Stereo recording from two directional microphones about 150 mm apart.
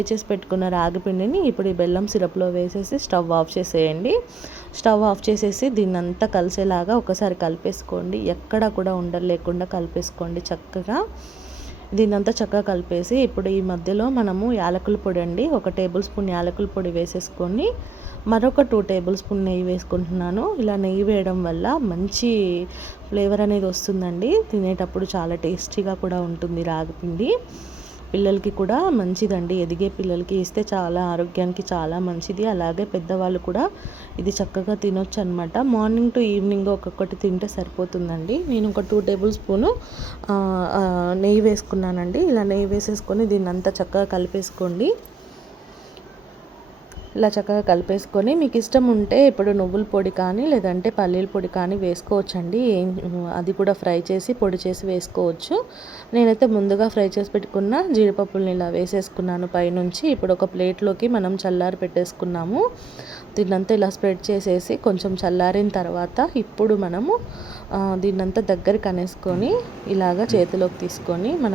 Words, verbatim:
చేసి పెట్టుకున్న రాగి పిండిని ఇప్పుడు ఈ బెల్లం సిరప్లో వేసేసి స్టవ్ ఆఫ్ చేసేయండి. స్టవ్ ఆఫ్ చేసేసి దీన్ని అంతా కలిసేలాగా ఒకసారి కలిపేసుకోండి. ఎక్కడ కూడా ఉండలు లేకుండా కలిపేసుకోండి చక్కగా. దీన్నంతా చక్కగా కలిపేసి ఇప్పుడు ఈ మధ్యలో మనము యాలకుల పొడి అండి, ఒక టేబుల్ స్పూన్ యాలకుల పొడి వేసేసుకొని మరొక టూ టేబుల్ స్పూన్ నెయ్యి వేసుకుంటున్నాను. ఇలా నెయ్యి వేయడం వల్ల మంచి ఫ్లేవర్ అనేది వస్తుందండి. తినేటప్పుడు చాలా టేస్టీగా కూడా ఉంటుంది రాగి పిండి. పిల్లలకి కూడా మంచిదండి, ఎదిగే పిల్లలకి ఇస్తే చాలా ఆరోగ్యానికి చాలా మంచిది. అలాగే పెద్దవాళ్ళు కూడా ఇది చక్కగా తినొచ్చు అనమాట. మార్నింగ్ టు ఈవినింగ్ ఒక్కొక్కటి తింటే సరిపోతుందండి. నేను ఒక టూ టేబుల్ స్పూను నెయ్యి వేసుకున్నానండి. ఇలా నెయ్యి వేసేసుకొని దీన్ని అంతా చక్కగా కలిపేసుకోండి. ఇలా చక్కగా కలిపేసుకొని మీకు ఇష్టం ఉంటే ఇప్పుడు నువ్వుల పొడి కానీ లేదంటే పల్లీల పొడి కానీ వేసుకోవచ్చండి. అది కూడా ఫ్రై చేసి పొడి చేసి వేసుకోవచ్చు. నేనైతే ముందుగా ఫ్రై చేసి పెట్టుకున్న జీడిపప్పుల్ని ఇలా వేసేసుకున్నాను పైనుంచి. ఇప్పుడు ఒక ప్లేట్లోకి మనం చల్లారి పెట్టేసుకున్నాము. దీన్నంతా ఇలా స్ప్రెడ్ చేసేసి కొంచెం చల్లారిన తర్వాత ఇప్పుడు మనము దీన్నంతా దగ్గరికి అనేసుకొని ఇలాగా చేతిలోకి తీసుకొని మనం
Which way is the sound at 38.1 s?
25° right (ahead or behind).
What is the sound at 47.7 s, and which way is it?
A woman's voice, 10° right (ahead or behind).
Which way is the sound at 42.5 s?
15° left (ahead or behind).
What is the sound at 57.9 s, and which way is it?
A woman's voice, 5° right (ahead or behind).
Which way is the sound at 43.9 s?
15° right (ahead or behind).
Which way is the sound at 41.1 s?
10° left (ahead or behind).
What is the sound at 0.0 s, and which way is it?
A woman's voice, 10° right (ahead or behind).